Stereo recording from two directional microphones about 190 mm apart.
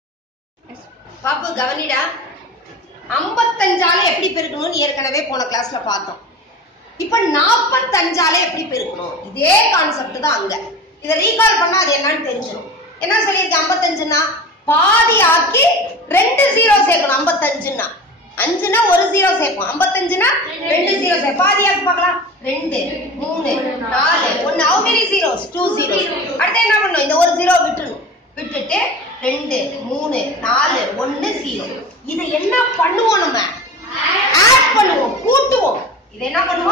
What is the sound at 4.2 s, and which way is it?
A woman's voice, 20° left (ahead or behind).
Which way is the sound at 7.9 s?
15° left (ahead or behind).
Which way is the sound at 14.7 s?
10° left (ahead or behind).